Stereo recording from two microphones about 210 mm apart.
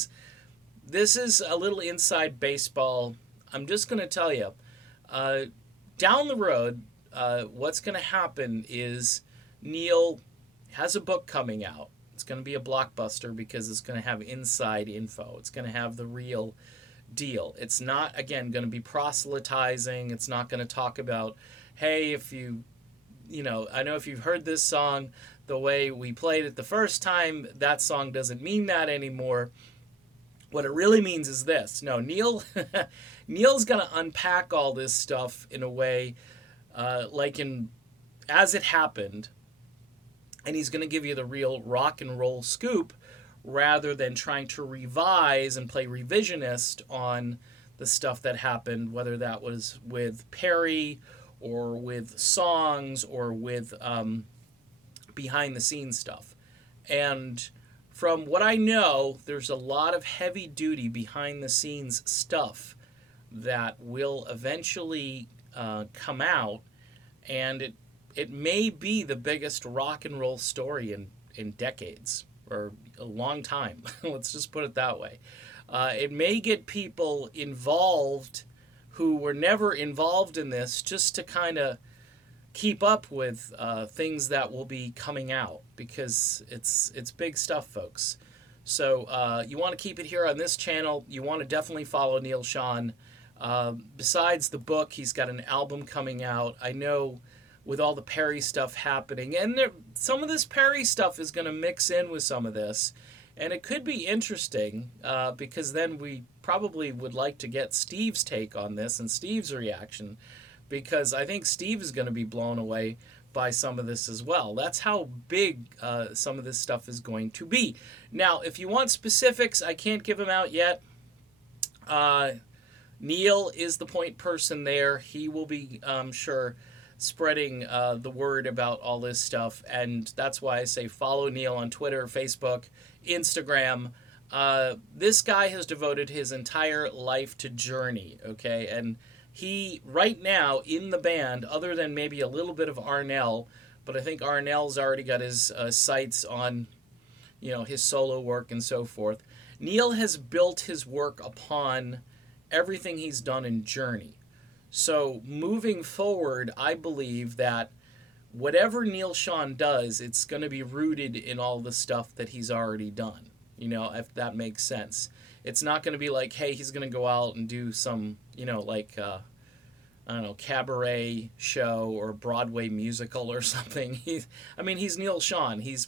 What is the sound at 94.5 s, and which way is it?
Speech, 15° right (ahead or behind).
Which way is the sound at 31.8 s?
15° right (ahead or behind).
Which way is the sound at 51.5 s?
35° right (ahead or behind).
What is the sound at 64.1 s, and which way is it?
Speech, 15° right (ahead or behind).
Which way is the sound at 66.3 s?
10° right (ahead or behind).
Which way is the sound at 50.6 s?
10° right (ahead or behind).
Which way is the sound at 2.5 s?
10° right (ahead or behind).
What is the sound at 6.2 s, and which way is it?
Speech, 10° right (ahead or behind).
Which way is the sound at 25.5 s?
10° right (ahead or behind).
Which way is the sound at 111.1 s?
10° right (ahead or behind).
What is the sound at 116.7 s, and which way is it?
Speech, 10° right (ahead or behind).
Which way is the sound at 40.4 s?
10° right (ahead or behind).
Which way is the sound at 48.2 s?
10° right (ahead or behind).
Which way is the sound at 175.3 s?
10° right (ahead or behind).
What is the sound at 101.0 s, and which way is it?
Speech, 10° right (ahead or behind).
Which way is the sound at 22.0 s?
10° right (ahead or behind).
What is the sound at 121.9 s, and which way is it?
Speech, 15° right (ahead or behind).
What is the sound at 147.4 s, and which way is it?
Speech, 10° right (ahead or behind).